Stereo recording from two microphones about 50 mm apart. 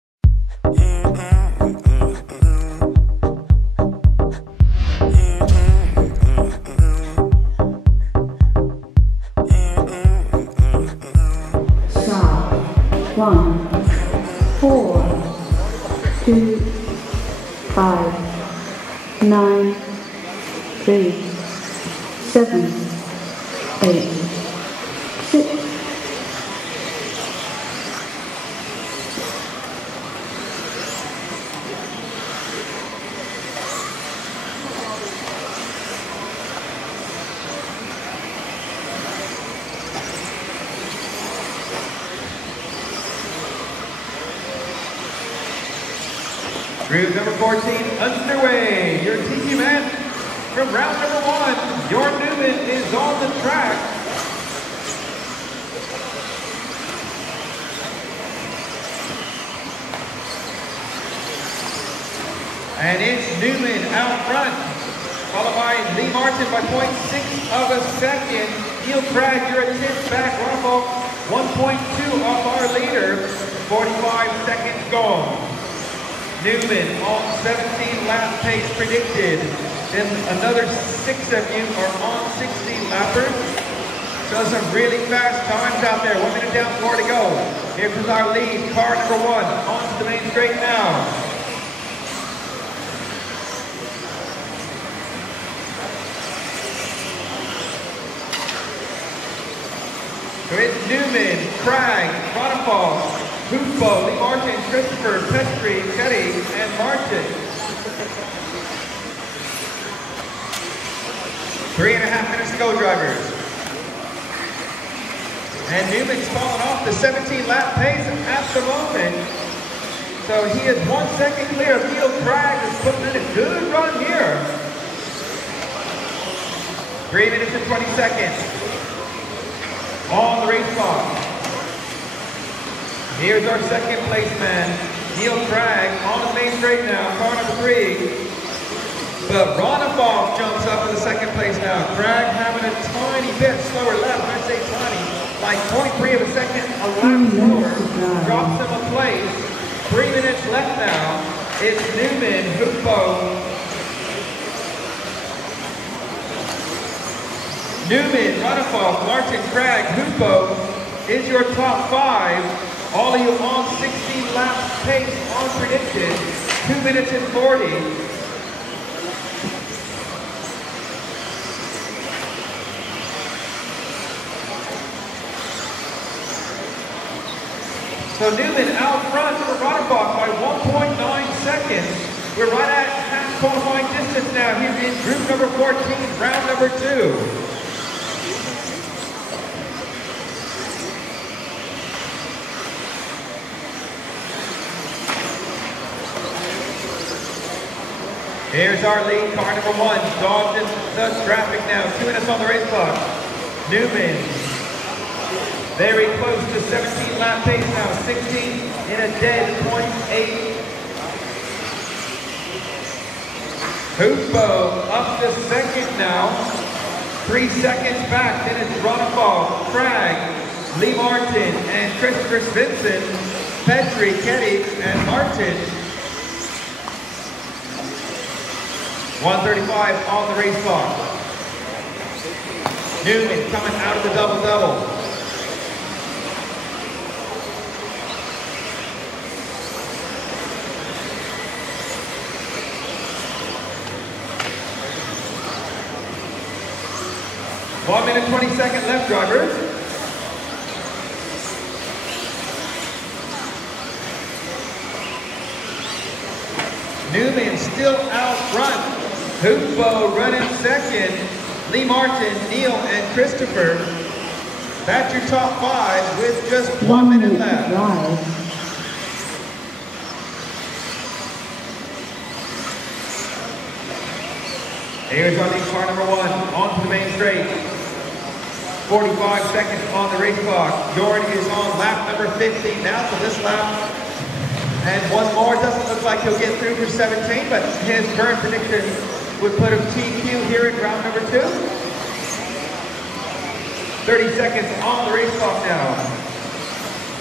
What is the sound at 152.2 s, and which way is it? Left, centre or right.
Speech, left.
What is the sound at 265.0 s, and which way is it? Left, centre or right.
Speech, centre.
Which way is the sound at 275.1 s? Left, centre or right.
Left.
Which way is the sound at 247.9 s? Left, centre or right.
Left.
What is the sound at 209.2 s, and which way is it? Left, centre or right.
Speech, left.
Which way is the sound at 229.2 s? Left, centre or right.
Centre.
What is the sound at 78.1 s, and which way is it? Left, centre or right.
Speech, left.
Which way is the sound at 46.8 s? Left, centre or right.
Left.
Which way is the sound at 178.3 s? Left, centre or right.
Left.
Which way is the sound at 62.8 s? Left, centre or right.
Centre.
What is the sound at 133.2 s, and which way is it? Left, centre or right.
Speech, left.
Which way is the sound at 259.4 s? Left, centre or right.
Left.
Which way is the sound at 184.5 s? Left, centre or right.
Left.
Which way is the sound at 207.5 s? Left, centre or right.
Left.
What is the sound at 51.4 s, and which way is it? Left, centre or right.
Speech, left.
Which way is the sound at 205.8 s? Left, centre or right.
Left.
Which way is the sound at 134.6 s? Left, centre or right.
Centre.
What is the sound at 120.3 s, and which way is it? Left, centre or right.
Speech, left.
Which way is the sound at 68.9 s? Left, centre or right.
Left.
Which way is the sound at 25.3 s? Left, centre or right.
Centre.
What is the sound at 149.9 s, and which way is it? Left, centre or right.
Speech, left.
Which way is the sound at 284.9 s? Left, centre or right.
Centre.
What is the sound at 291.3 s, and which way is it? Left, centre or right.
A man's voice, left.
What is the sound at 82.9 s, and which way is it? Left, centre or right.
Speech, left.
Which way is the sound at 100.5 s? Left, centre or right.
Centre.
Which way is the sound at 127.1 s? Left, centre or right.
Left.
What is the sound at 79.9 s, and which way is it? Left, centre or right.
Speech, left.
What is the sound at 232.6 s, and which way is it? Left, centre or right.
Speech, centre.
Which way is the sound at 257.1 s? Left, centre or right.
Centre.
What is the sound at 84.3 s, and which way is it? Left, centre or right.
Speech, left.